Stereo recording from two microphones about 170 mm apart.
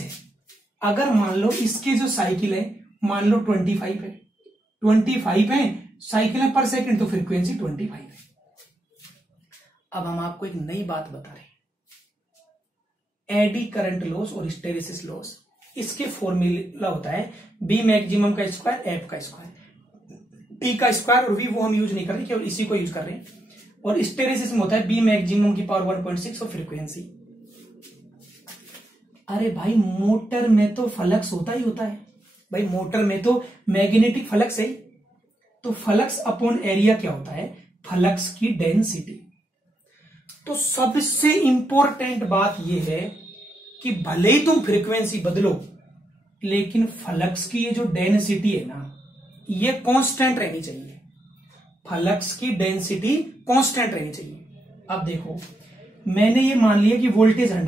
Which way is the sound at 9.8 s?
15° left (ahead or behind).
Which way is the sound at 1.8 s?
Centre (ahead or behind).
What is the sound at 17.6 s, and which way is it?
Speech, 10° left (ahead or behind).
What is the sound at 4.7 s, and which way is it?
A woman's voice, 5° right (ahead or behind).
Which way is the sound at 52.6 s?
15° left (ahead or behind).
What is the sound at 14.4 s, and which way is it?
Speech, 5° left (ahead or behind).